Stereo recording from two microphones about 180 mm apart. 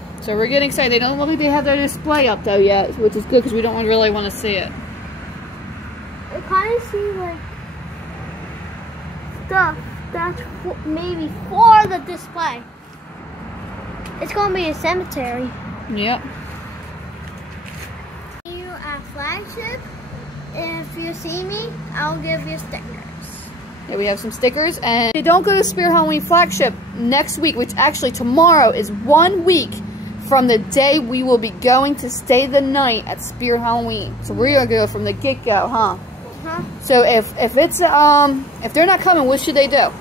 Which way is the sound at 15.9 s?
30° left (ahead or behind).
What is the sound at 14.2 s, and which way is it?
Speech, centre (ahead or behind).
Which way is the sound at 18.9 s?
15° left (ahead or behind).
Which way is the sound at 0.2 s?
30° left (ahead or behind).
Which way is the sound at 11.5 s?
Centre (ahead or behind).